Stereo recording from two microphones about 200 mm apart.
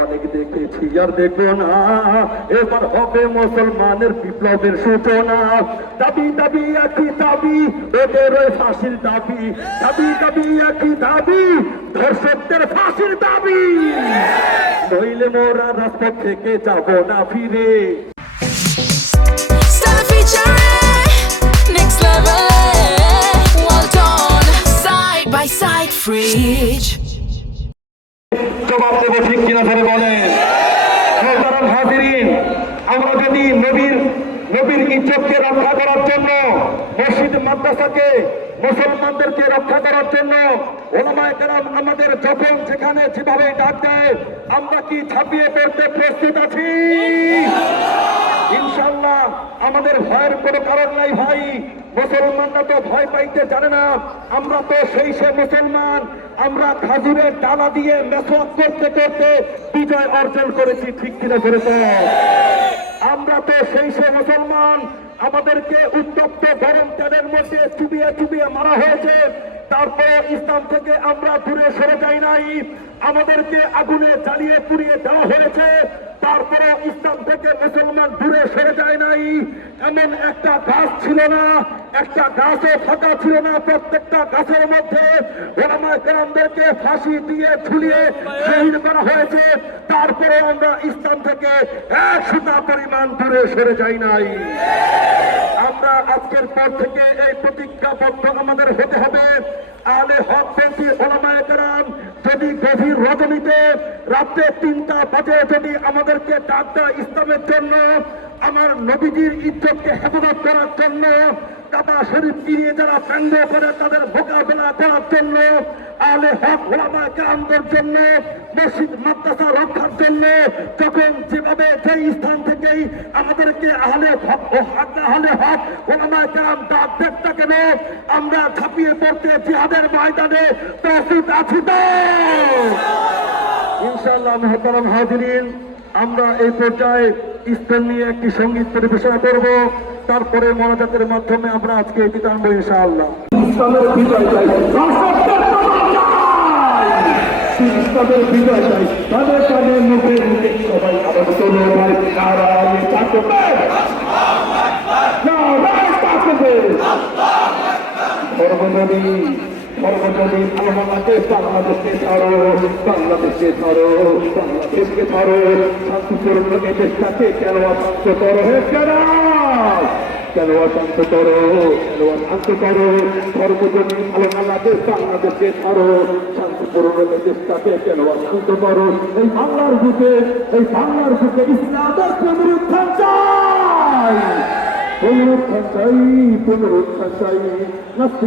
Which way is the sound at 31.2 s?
50° right (ahead or behind).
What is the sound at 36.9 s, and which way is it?
A man's voice, 55° right (ahead or behind).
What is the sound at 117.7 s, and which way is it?
A man's voice, 55° right (ahead or behind).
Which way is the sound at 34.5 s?
50° right (ahead or behind).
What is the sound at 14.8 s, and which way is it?
A man's voice, 55° right (ahead or behind).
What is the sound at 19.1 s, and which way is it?
Music, centre (ahead or behind).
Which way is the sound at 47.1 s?
60° right (ahead or behind).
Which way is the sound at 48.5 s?
55° right (ahead or behind).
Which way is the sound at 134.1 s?
55° right (ahead or behind).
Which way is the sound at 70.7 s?
50° right (ahead or behind).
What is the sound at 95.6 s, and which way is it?
A man's voice, 55° right (ahead or behind).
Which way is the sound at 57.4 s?
40° right (ahead or behind).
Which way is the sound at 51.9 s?
55° right (ahead or behind).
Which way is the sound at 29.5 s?
45° right (ahead or behind).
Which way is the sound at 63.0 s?
50° right (ahead or behind).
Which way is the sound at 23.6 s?
Centre (ahead or behind).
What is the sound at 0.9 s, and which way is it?
A man's voice, 55° right (ahead or behind).